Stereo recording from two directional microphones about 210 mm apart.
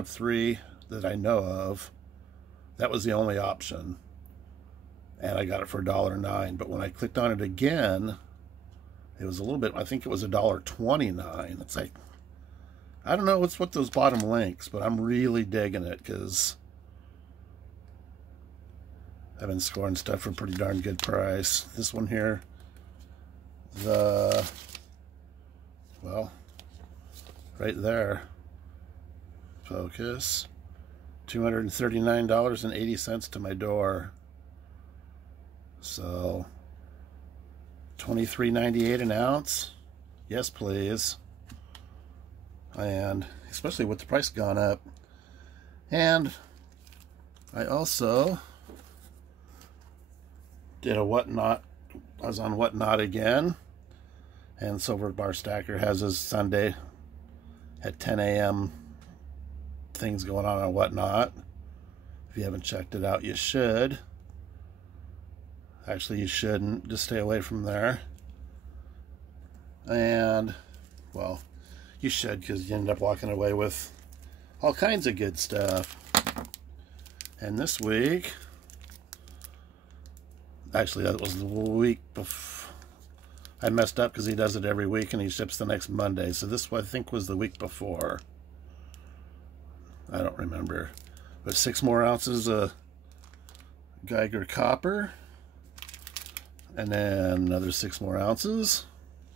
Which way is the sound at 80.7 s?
10° right (ahead or behind).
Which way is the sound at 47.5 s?
15° right (ahead or behind).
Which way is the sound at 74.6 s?
20° right (ahead or behind).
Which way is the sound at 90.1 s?
10° right (ahead or behind).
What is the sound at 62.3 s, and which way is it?
Speech, 10° right (ahead or behind).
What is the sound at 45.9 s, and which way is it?
Speech, 15° right (ahead or behind).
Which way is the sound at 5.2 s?
5° right (ahead or behind).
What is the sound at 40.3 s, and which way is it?
Speech, 5° right (ahead or behind).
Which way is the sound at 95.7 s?
20° right (ahead or behind).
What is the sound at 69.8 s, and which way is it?
Speech, 15° right (ahead or behind).